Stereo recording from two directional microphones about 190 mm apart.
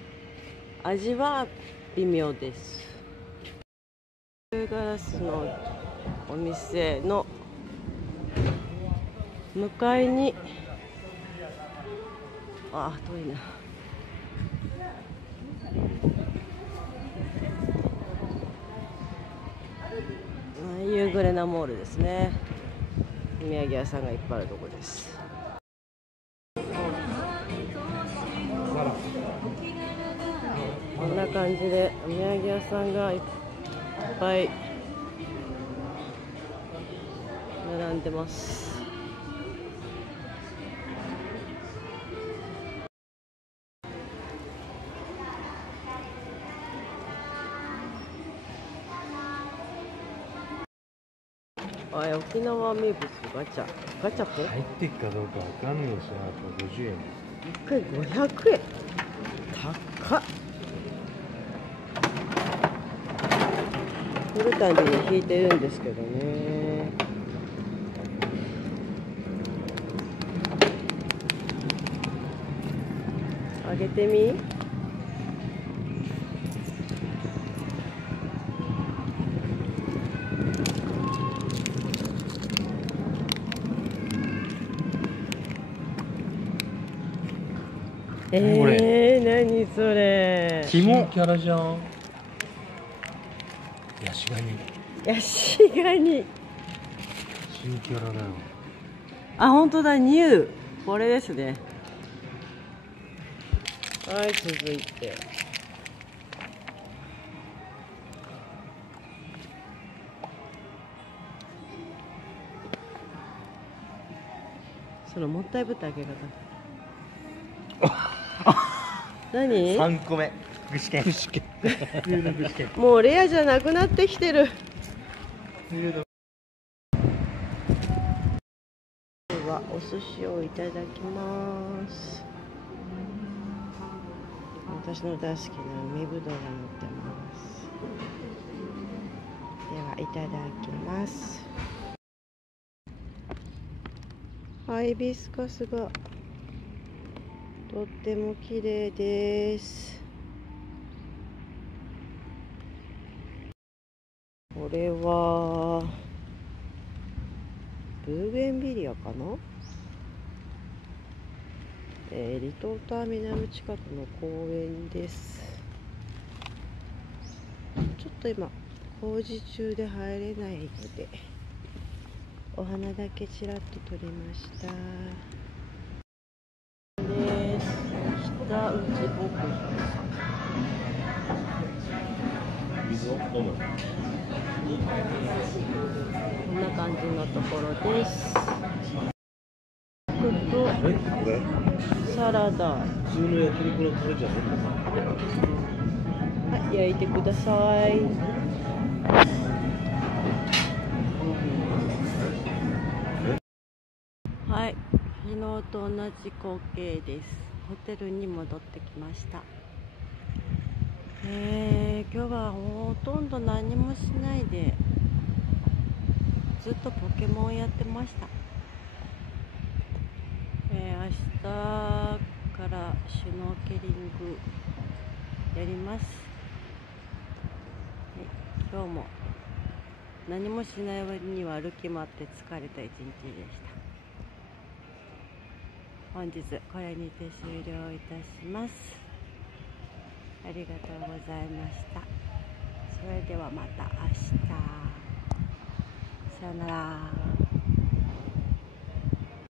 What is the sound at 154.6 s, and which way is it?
Speech, 10° left (ahead or behind).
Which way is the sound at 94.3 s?
5° right (ahead or behind).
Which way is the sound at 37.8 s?
Centre (ahead or behind).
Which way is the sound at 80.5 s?
35° right (ahead or behind).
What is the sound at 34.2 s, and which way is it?
Speech, 5° right (ahead or behind).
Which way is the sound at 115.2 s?
Centre (ahead or behind).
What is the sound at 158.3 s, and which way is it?
Speech, 10° left (ahead or behind).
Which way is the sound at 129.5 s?
5° left (ahead or behind).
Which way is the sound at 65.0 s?
5° left (ahead or behind).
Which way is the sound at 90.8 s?
15° right (ahead or behind).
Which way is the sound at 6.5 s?
Centre (ahead or behind).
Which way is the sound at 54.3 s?
45° right (ahead or behind).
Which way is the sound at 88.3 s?
10° left (ahead or behind).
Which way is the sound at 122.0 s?
35° right (ahead or behind).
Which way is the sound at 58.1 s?
10° left (ahead or behind).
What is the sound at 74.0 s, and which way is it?
Speech, 10° left (ahead or behind).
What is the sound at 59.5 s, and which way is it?
Mechanisms, 10° left (ahead or behind).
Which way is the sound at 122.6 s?
50° right (ahead or behind).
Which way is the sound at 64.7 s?
10° right (ahead or behind).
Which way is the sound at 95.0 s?
10° left (ahead or behind).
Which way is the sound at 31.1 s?
10° right (ahead or behind).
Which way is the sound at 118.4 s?
10° left (ahead or behind).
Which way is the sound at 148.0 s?
5° left (ahead or behind).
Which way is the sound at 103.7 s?
5° right (ahead or behind).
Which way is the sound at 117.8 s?
30° right (ahead or behind).